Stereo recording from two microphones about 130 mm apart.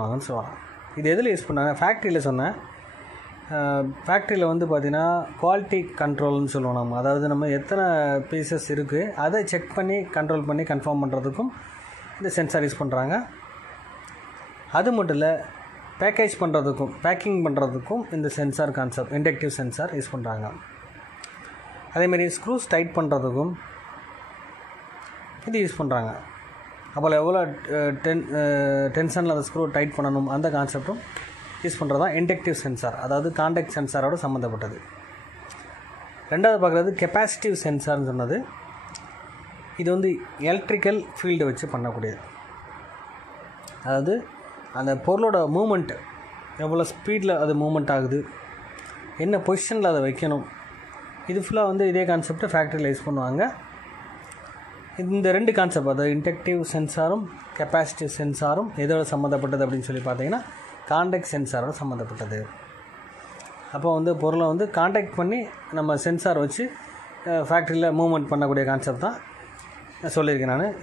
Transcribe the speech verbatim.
So இது எதில் use பண்ணாங்க? ஃபேக்ட்ரியில் சொன்னேன். ஃபேக்ட்ரியில் வந்து பார்த்திங்கன்னா குவாலிட்டி கண்ட்ரோல்னு சொல்லுவோம் நம்ம. அதாவது நம்ம எத்தனை பீசஸ் இருக்குது அதை செக் பண்ணி கண்ட்ரோல் பண்ணி கன்ஃபார்ம் பண்ணுறதுக்கும் இந்த சென்சார் யூஸ் பண்ணுறாங்க. அது மட்டும் இல்லை, பேக்கேஜ் பண்ணுறதுக்கும் பேக்கிங் பண்ணுறதுக்கும் இந்த sensor concept inductive sensor use பண்ணுறாங்க. அதேமாதிரி ஸ்க்ரூஸ் டைட் பண்ணுறதுக்கும் இது யூஸ் பண்ணுறாங்க. அப்போ எவ்வளோ டென் டென்ஷனில் அந்த ஸ்க்ரூ டைட் பண்ணணும் அந்த கான்செப்டும் யூஸ் பண்ணுறது தான் இண்டக்டிவ் சென்சார், அதாவது கான்டாக்ட் சென்சாரோடு சம்மந்தப்பட்டது. ரெண்டாவது பார்க்குறது கெப்பாசிட்டிவ் சென்சார்னு சொன்னது. இது வந்து எலக்ட்ரிக்கல் ஃபீல்டை வச்சு பண்ணக்கூடியது. அதாவது அந்த பொருளோட மூமெண்ட் எவ்வளோ ஸ்பீடில் அது மூமெண்ட் ஆகுது, என்ன பொசிஷனில் அதை வைக்கணும், இது ஃபுல்லாக வந்து இதே கான்செப்டை ஃபேக்ட்ரியில் யூஸ் பண்ணுவாங்க. இந்த ரெண்டு கான்செப்ட், அதாவது இண்டக்டிவ் சென்சாரும் கெப்பாசிட்டிவ் சென்சாரும் எதோட சம்மந்தப்பட்டது அப்படின்னு சொல்லி பார்த்தீங்கன்னா கான்டாக்ட் சென்சாரோட சம்மந்தப்பட்டது. அப்போ வந்து பொருளை வந்து கான்டாக்ட் பண்ணி நம்ம சென்சார் வச்சு ஃபேக்ட்ரியில் மூவ்மெண்ட் பண்ணக்கூடிய கான்செப்ட் தான் சொல்லியிருக்கேன் நான்.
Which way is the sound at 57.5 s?
30° left (ahead or behind).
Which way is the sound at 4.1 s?
45° left (ahead or behind).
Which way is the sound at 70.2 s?
55° left (ahead or behind).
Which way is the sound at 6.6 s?
5° left (ahead or behind).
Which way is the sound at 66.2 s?
25° left (ahead or behind).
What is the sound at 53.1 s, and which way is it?
Speech, 10° left (ahead or behind).